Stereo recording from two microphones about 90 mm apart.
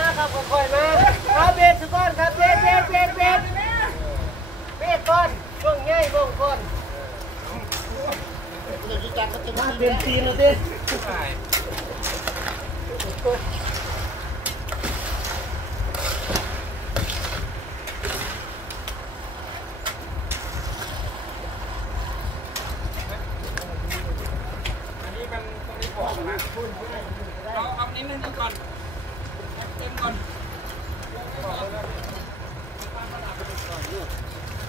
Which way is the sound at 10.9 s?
25° right (ahead or behind).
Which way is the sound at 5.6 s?
10° right (ahead or behind).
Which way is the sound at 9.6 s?
40° right (ahead or behind).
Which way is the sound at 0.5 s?
10° right (ahead or behind).